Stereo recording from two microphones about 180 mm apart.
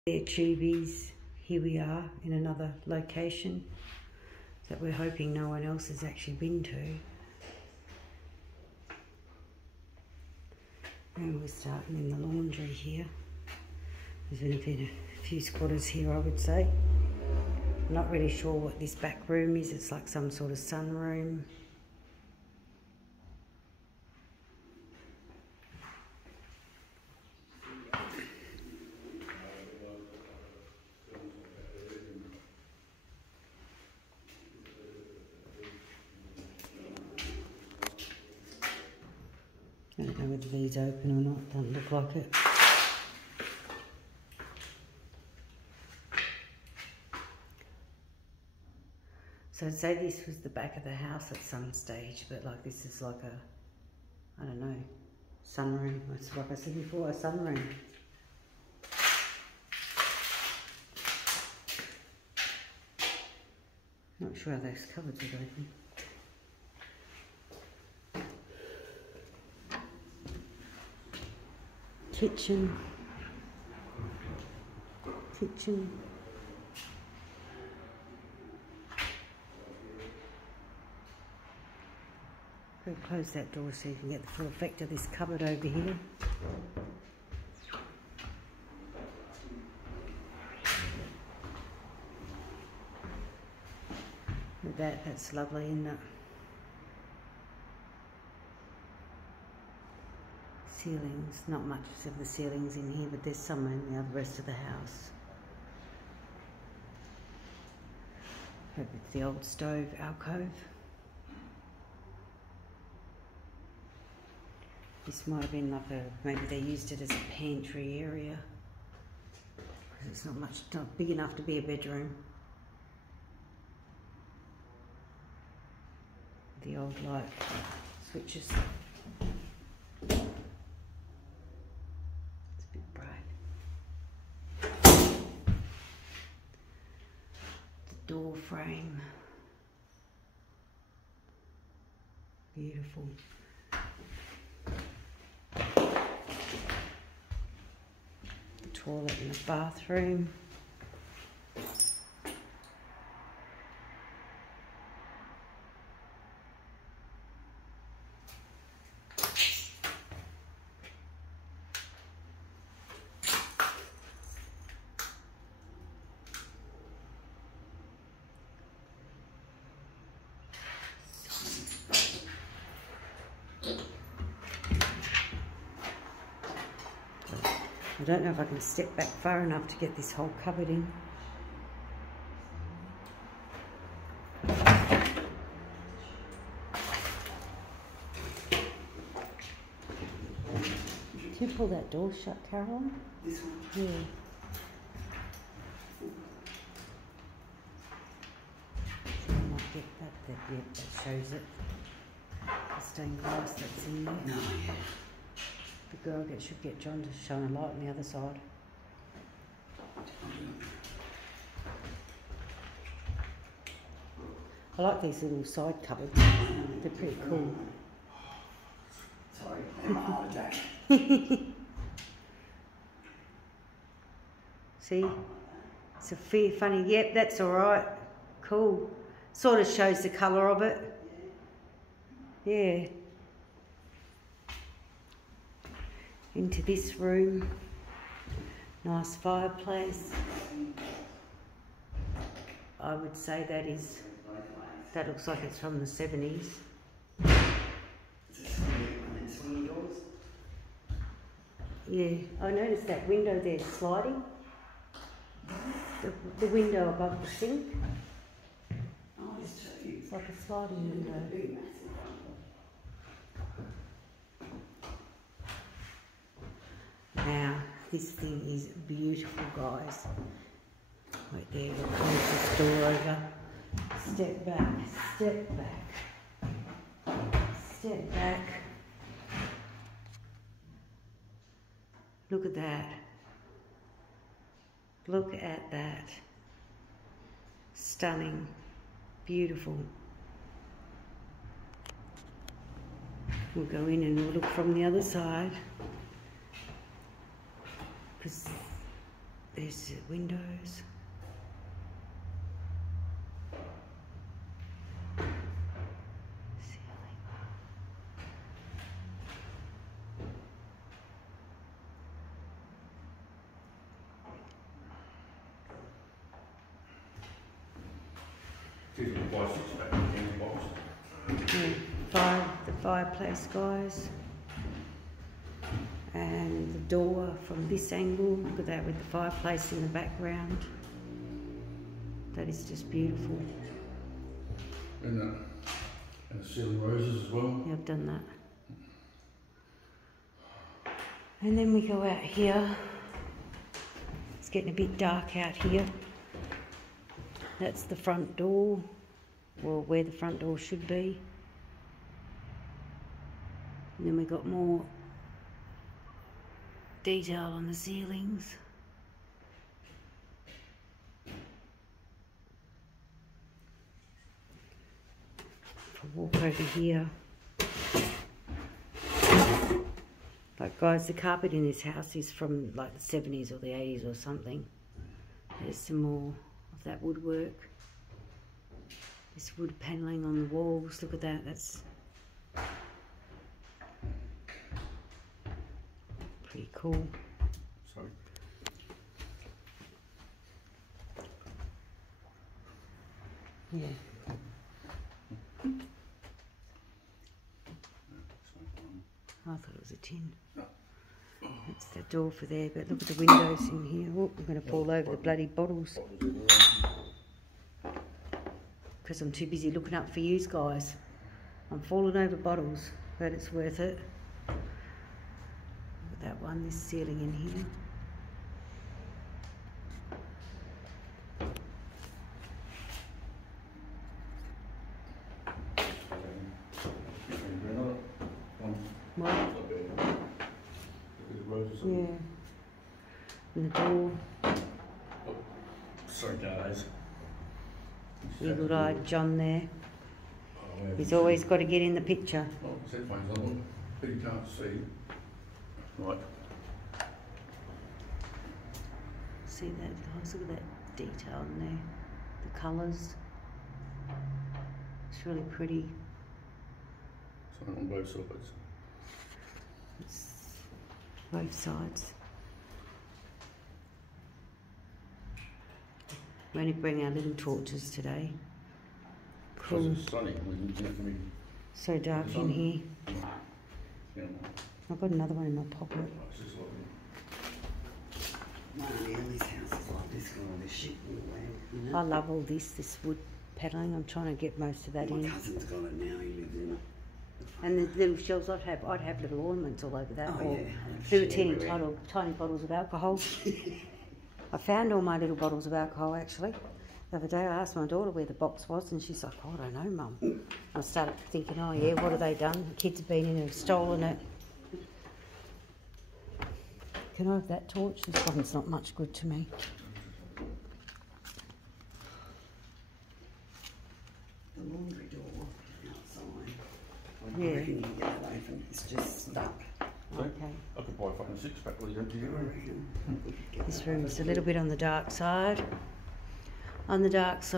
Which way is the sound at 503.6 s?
Centre (ahead or behind).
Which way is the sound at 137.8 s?
5° right (ahead or behind).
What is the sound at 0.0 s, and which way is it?
Speech, 10° right (ahead or behind).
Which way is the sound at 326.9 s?
10° right (ahead or behind).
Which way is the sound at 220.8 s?
20° right (ahead or behind).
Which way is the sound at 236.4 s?
5° right (ahead or behind).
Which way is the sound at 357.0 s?
Centre (ahead or behind).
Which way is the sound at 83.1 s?
10° right (ahead or behind).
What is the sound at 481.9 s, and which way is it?
Speech, 15° right (ahead or behind).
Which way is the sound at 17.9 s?
5° left (ahead or behind).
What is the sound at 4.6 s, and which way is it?
Speech, 5° right (ahead or behind).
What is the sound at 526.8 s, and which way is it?
Speech, 5° left (ahead or behind).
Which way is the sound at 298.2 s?
10° left (ahead or behind).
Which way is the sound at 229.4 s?
Centre (ahead or behind).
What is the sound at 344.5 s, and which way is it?
Speech, centre (ahead or behind).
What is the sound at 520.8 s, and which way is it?
Speech, 10° right (ahead or behind).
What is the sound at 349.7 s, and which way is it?
Speech, centre (ahead or behind).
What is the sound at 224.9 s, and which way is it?
A woman's voice, 5° right (ahead or behind).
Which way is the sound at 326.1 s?
15° right (ahead or behind).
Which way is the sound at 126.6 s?
5° right (ahead or behind).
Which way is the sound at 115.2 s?
5° right (ahead or behind).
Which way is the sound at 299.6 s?
5° left (ahead or behind).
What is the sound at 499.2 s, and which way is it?
Speech, 10° left (ahead or behind).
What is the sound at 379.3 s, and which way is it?
Speech, centre (ahead or behind).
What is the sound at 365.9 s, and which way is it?
Speech, 5° right (ahead or behind).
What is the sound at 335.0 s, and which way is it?
Speech, 60° right (ahead or behind).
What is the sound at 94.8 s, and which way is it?
Speech, centre (ahead or behind).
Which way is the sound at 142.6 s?
Centre (ahead or behind).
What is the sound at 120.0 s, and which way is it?
Speech, 15° right (ahead or behind).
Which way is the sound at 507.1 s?
20° left (ahead or behind).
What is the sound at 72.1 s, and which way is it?
Speech, 25° right (ahead or behind).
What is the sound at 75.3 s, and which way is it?
Speech, 15° right (ahead or behind).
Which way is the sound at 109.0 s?
5° right (ahead or behind).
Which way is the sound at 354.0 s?
Centre (ahead or behind).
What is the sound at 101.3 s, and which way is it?
Speech, 10° right (ahead or behind).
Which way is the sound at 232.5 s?
5° right (ahead or behind).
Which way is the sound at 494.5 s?
10° left (ahead or behind).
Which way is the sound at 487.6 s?
15° left (ahead or behind).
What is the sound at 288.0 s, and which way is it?
A woman's voice, 5° right (ahead or behind).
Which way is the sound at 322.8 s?
5° right (ahead or behind).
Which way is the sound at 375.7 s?
Centre (ahead or behind).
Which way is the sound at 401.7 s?
5° left (ahead or behind).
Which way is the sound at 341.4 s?
10° left (ahead or behind).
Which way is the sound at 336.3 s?
35° right (ahead or behind).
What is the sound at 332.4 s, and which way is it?
Speech, centre (ahead or behind).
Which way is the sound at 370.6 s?
10° right (ahead or behind).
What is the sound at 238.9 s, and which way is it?
A woman's voice, centre (ahead or behind).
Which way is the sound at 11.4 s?
25° right (ahead or behind).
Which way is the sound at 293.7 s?
10° right (ahead or behind).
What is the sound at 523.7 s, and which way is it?
Speech, centre (ahead or behind).